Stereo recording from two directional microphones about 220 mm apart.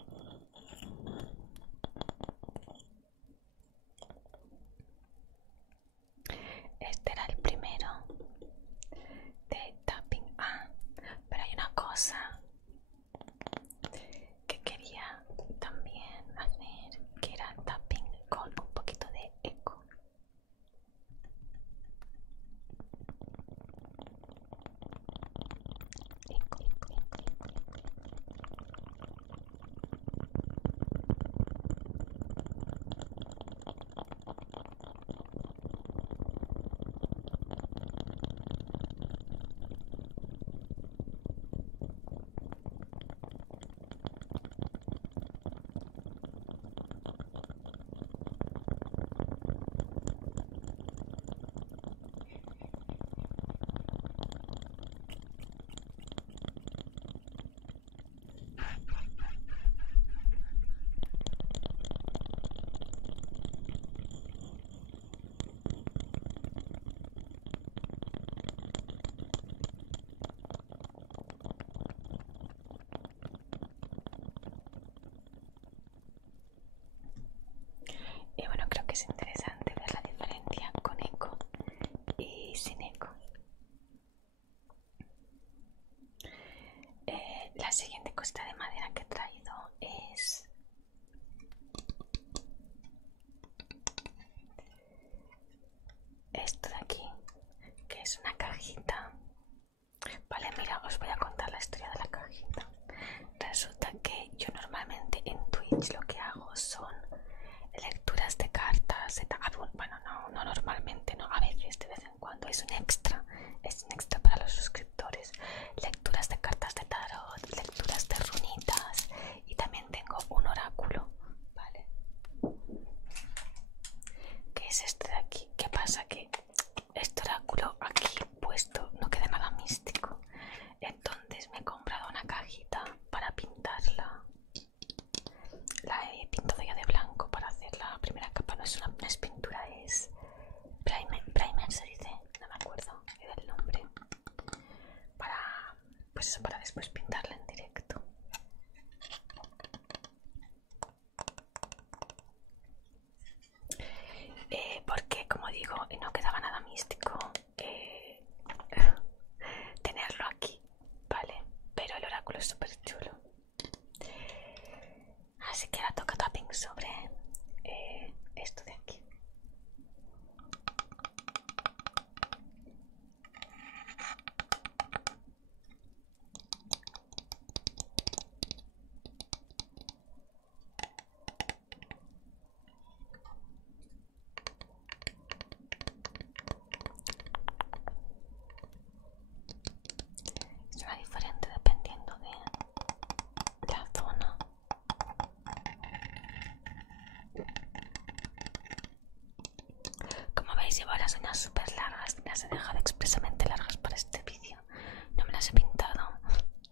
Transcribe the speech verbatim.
Este era el primero de tapping. Ah, pero hay una cosa que quería también hacer, que era tapping con un poquito de eco. Eco, eco, eco, eco, eco. Y bueno, creo que es interesante ver la diferencia con eco y sin eco. Eh, la siguiente cosita de madera que he traído es esto de aquí, que es una cajita. Vale, mira, os voy a contar la historia de la cajita. Resulta que yo normalmente en Twitch lo que hago son lecturas de cartas, bueno, no, no normalmente, no, a veces, de vez en cuando, es un extra, es un extra para los suscriptores, lecturas de cartas de tarot, lecturas de runitas, y también tengo un oráculo, ¿vale? Que es este de aquí. ¿Qué pasa? Que este oráculo aquí puesto no queda nada místico, entonces me he comprado una cajita para pintarla. La he pintado ya de blanco para hacer la primera capa. No es una no es pintura, es primer, primer se dice, no me acuerdo del nombre, para, pues eso, para después pintarla en directo. Eh, porque, como digo, no quedaba nada místico eh, tenerlo aquí, ¿vale? Pero el oráculo es súper chulo. Así que ahora toca tapping sobre eh, esto de aquí. Será diferente dependiendo de la zona. Como veis, llevo las uñas súper largas, me las he dejado expresamente largas para este vídeo, no me las he pintado.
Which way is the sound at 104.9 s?
15° left (ahead or behind).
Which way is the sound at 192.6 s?
20° right (ahead or behind).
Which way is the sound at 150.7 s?
20° right (ahead or behind).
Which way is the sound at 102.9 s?
Centre (ahead or behind).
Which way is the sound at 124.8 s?
Centre (ahead or behind).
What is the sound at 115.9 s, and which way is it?
Whispering, 15° left (ahead or behind).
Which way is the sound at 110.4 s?
30° right (ahead or behind).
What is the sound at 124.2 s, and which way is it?
Whispering, 15° left (ahead or behind).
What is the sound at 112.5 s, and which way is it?
Whispering, 15° left (ahead or behind).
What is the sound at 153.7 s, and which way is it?
Whispering, centre (ahead or behind).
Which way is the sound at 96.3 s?
15° left (ahead or behind).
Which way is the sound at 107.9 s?
15° left (ahead or behind).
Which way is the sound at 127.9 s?
30° right (ahead or behind).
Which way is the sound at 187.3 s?
30° left (ahead or behind).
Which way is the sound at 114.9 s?
5° left (ahead or behind).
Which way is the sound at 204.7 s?
20° left (ahead or behind).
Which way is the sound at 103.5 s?
15° right (ahead or behind).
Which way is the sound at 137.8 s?
20° left (ahead or behind).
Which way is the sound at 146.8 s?
Centre (ahead or behind).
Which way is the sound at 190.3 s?
15° left (ahead or behind).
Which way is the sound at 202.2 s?
10° right (ahead or behind).